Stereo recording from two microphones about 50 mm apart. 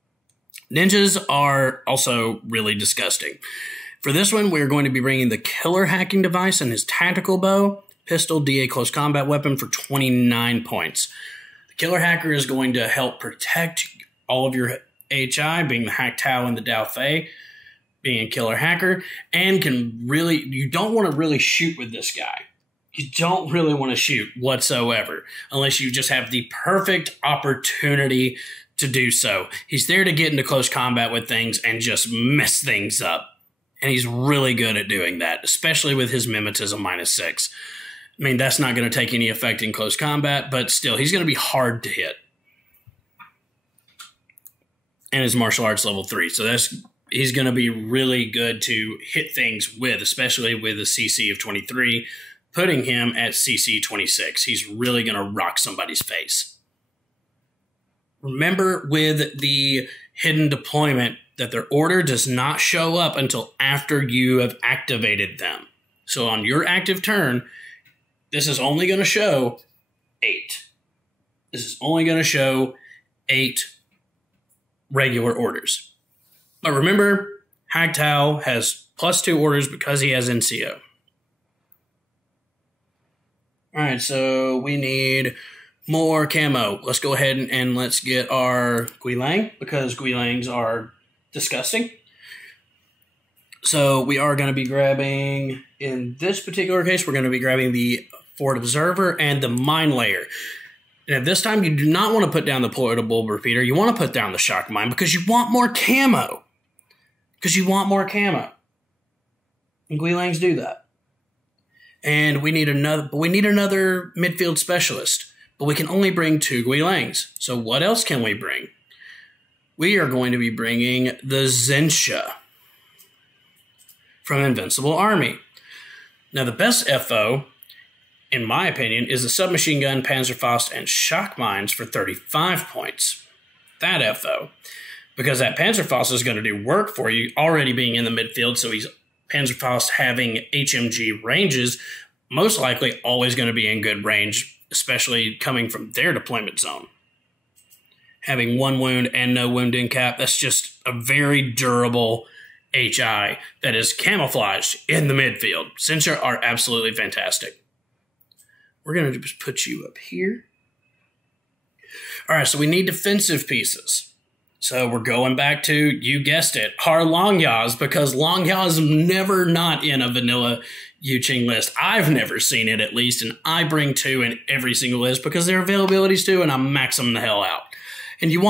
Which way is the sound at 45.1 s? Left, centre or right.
Centre.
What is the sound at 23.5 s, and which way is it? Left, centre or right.
A man's voice, centre.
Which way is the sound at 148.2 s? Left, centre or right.
Centre.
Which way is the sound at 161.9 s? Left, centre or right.
Centre.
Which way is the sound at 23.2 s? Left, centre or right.
Left.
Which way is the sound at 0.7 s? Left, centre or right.
Centre.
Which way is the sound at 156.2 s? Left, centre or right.
Centre.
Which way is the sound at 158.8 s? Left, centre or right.
Centre.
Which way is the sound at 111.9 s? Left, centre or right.
Centre.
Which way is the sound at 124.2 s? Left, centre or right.
Centre.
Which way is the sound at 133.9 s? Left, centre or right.
Centre.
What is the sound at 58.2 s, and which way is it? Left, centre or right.
Speech, centre.